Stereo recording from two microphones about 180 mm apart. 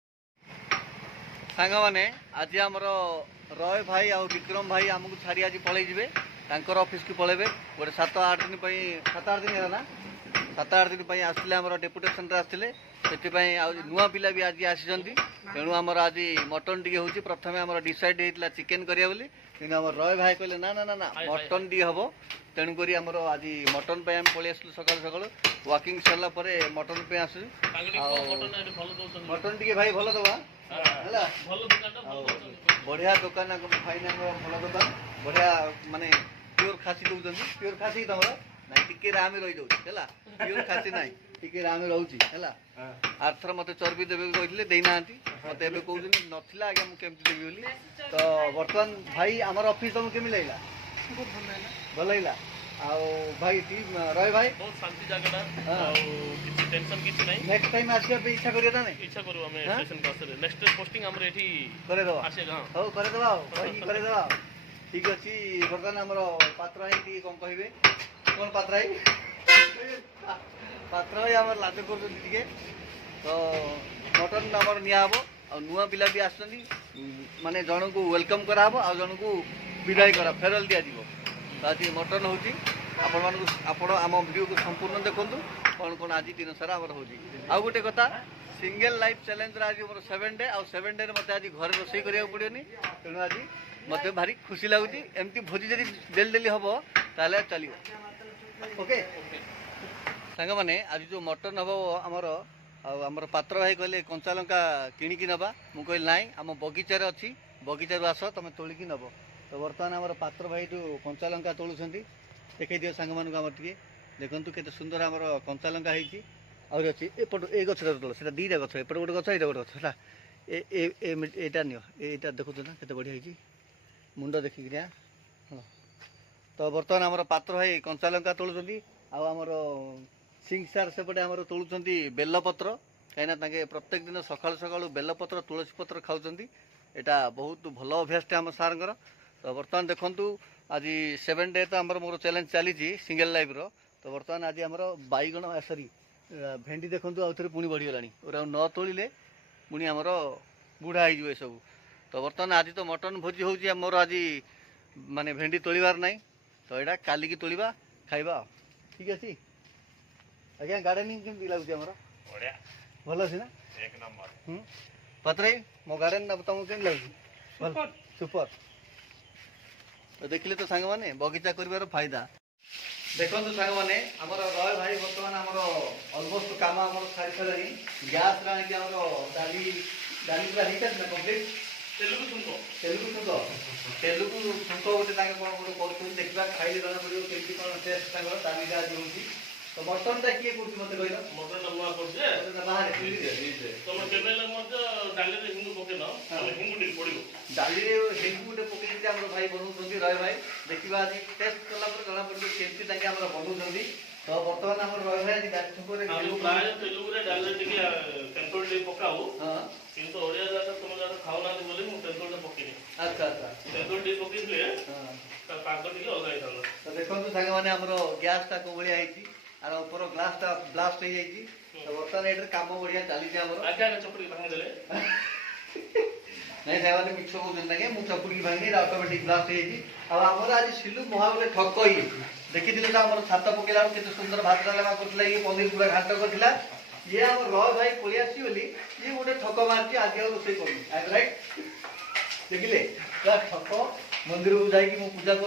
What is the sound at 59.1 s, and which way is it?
Speech, 10° left (ahead or behind).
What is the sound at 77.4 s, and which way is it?
Speech, 5° right (ahead or behind).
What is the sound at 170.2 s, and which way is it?
A man's voice, 25° right (ahead or behind).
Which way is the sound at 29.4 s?
10° right (ahead or behind).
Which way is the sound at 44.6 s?
10° right (ahead or behind).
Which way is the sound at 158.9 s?
25° right (ahead or behind).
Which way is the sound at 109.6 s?
25° right (ahead or behind).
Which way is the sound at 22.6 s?
10° right (ahead or behind).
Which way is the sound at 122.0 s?
20° right (ahead or behind).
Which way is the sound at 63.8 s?
20° right (ahead or behind).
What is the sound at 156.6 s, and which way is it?
A man's voice, 10° right (ahead or behind).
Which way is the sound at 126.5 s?
20° right (ahead or behind).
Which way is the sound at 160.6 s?
25° right (ahead or behind).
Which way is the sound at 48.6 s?
Centre (ahead or behind).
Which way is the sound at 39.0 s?
15° right (ahead or behind).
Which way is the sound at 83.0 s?
25° right (ahead or behind).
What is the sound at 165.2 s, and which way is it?
A man's voice, 20° right (ahead or behind).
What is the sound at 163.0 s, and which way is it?
Speech, 25° right (ahead or behind).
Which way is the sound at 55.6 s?
30° right (ahead or behind).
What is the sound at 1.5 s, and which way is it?
A man's voice, 5° right (ahead or behind).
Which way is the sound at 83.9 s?
35° right (ahead or behind).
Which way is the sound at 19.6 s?
25° right (ahead or behind).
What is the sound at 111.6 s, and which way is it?
Speech, 30° right (ahead or behind).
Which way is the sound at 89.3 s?
10° right (ahead or behind).